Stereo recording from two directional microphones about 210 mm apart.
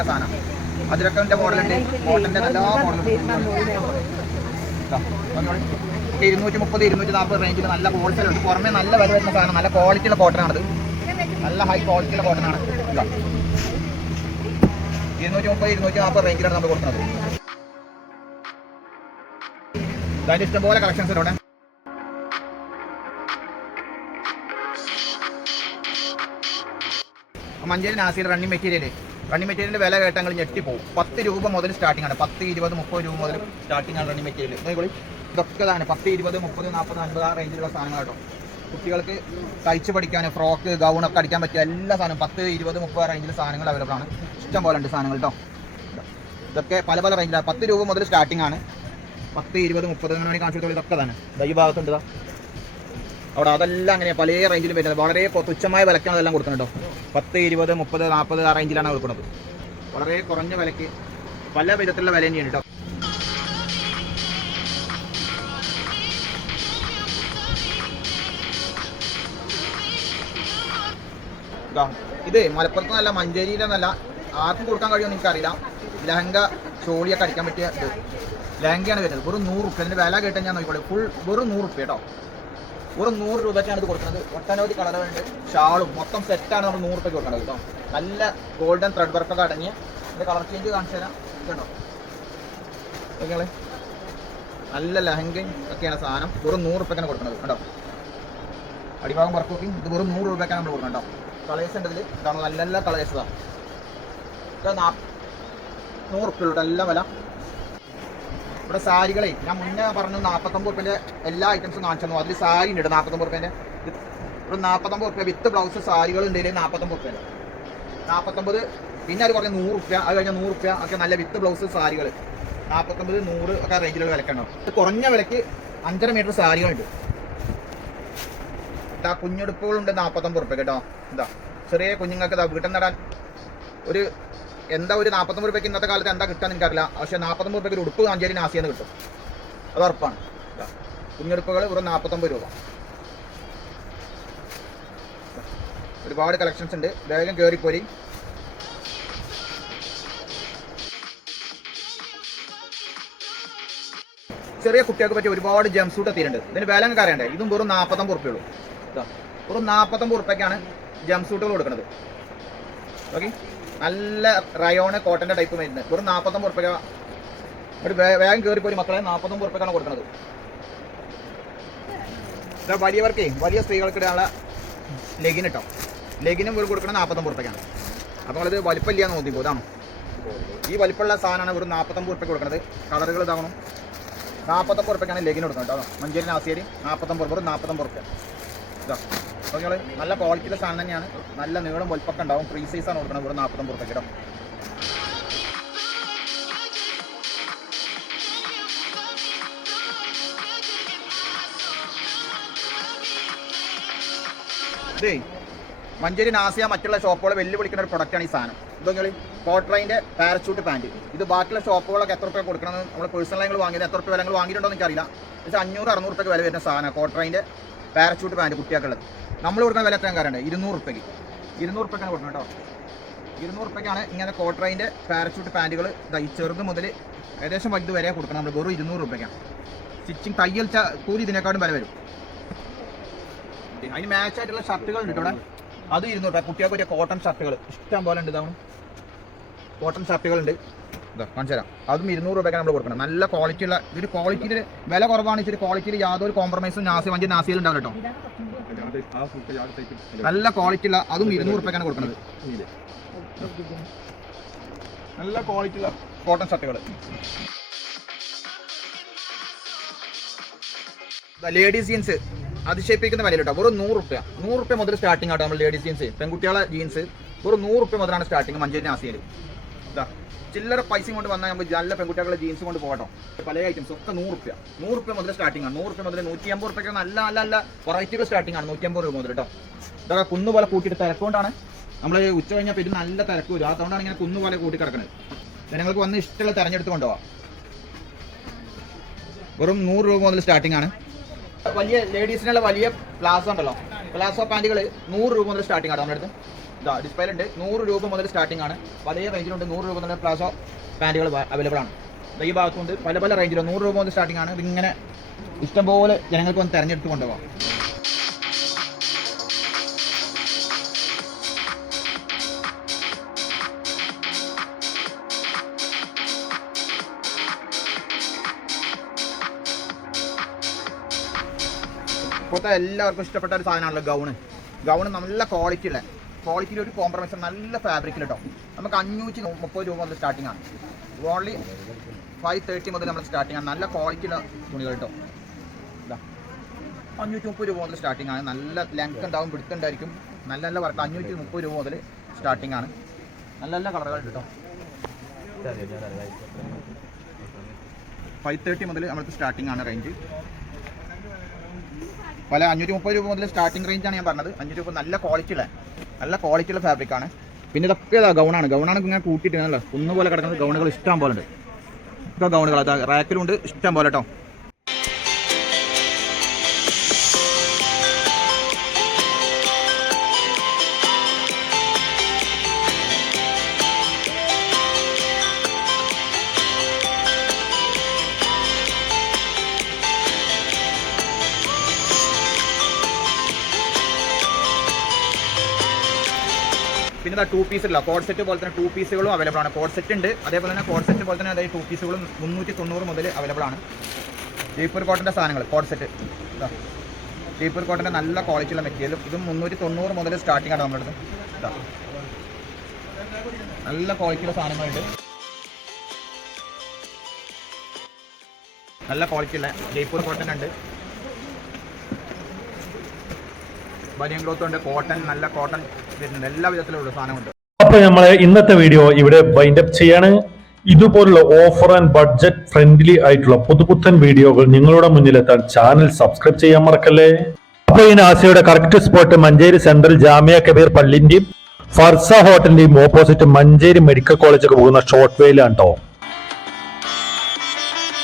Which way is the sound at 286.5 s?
25° left (ahead or behind).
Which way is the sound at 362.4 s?
35° right (ahead or behind).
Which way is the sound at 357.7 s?
40° right (ahead or behind).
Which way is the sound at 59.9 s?
25° left (ahead or behind).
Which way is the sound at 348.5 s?
5° right (ahead or behind).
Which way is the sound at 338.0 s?
5° right (ahead or behind).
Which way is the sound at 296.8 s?
5° right (ahead or behind).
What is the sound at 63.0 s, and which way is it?
Music, 65° left (ahead or behind).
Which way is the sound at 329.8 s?
Centre (ahead or behind).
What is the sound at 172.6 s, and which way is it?
Speech, 10° left (ahead or behind).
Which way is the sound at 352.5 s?
35° right (ahead or behind).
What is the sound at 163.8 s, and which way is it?
Speech, 5° right (ahead or behind).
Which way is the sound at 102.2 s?
10° right (ahead or behind).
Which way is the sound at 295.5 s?
20° right (ahead or behind).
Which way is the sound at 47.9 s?
35° right (ahead or behind).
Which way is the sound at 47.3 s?
10° right (ahead or behind).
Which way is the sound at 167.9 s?
10° right (ahead or behind).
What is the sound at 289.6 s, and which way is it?
A man's voice, 35° left (ahead or behind).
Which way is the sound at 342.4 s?
5° right (ahead or behind).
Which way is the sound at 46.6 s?
35° right (ahead or behind).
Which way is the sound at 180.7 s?
10° left (ahead or behind).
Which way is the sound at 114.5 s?
5° left (ahead or behind).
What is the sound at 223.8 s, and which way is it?
Speech, 5° left (ahead or behind).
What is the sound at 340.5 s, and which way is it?
Speech, 10° right (ahead or behind).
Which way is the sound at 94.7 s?
Centre (ahead or behind).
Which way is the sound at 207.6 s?
5° left (ahead or behind).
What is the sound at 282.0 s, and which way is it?
A man's voice, 55° left (ahead or behind).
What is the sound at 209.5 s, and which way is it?
Speech, 20° left (ahead or behind).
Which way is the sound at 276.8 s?
Centre (ahead or behind).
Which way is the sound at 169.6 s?
20° left (ahead or behind).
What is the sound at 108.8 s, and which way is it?
Speech, 15° left (ahead or behind).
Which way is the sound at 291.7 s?
Centre (ahead or behind).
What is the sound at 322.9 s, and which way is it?
Speech, 5° left (ahead or behind).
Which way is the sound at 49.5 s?
50° right (ahead or behind).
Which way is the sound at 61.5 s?
35° left (ahead or behind).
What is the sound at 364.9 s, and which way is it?
Music, 65° left (ahead or behind).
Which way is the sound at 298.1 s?
25° right (ahead or behind).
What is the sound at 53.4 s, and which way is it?
A man's voice, 30° right (ahead or behind).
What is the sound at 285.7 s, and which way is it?
Speech, 40° left (ahead or behind).